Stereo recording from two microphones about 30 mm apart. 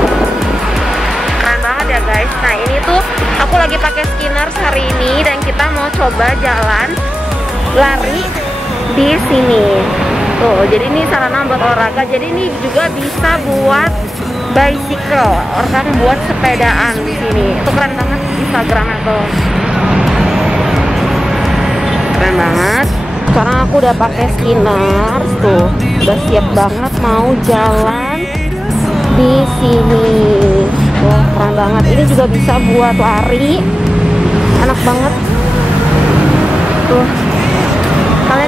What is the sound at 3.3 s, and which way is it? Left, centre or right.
Music, centre.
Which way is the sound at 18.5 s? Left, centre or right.
Centre.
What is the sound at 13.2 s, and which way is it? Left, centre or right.
Speech, centre.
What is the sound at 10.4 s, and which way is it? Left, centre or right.
Speech, centre.